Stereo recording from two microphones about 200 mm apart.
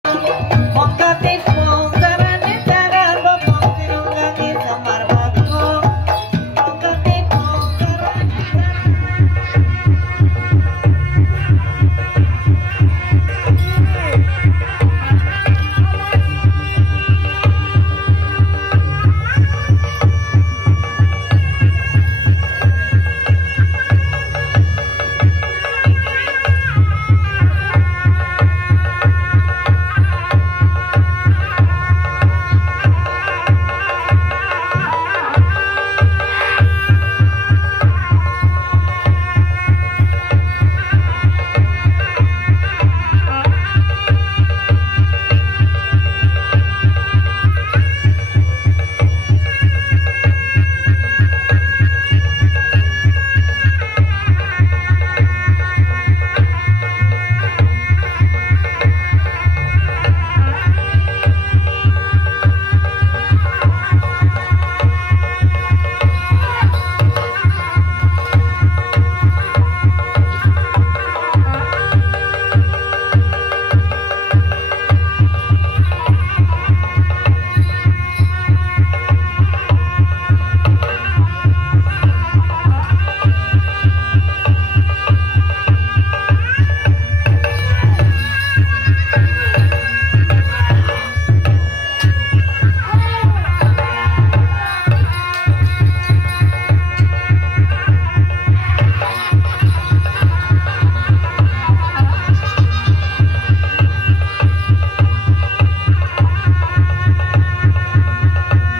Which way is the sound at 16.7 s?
30° left (ahead or behind).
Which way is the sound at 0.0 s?
30° right (ahead or behind).